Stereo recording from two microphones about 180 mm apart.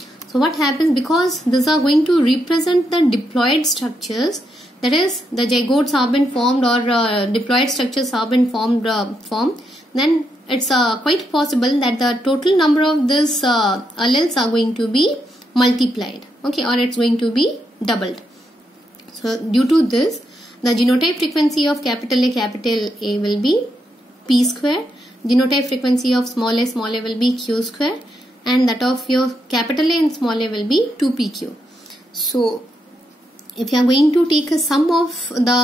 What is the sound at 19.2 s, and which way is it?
A woman's voice, centre (ahead or behind).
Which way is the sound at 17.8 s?
Centre (ahead or behind).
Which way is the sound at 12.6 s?
25° left (ahead or behind).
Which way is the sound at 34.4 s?
Centre (ahead or behind).